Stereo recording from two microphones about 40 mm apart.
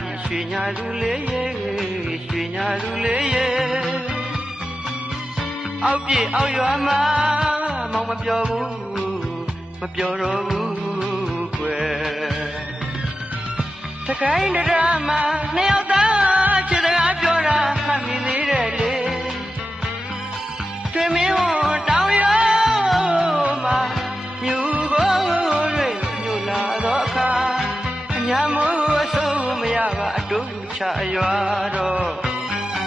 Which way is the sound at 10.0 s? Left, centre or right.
Right.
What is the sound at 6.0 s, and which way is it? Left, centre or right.
Music, centre.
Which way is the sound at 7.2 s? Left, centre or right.
Centre.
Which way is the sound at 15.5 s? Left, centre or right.
Centre.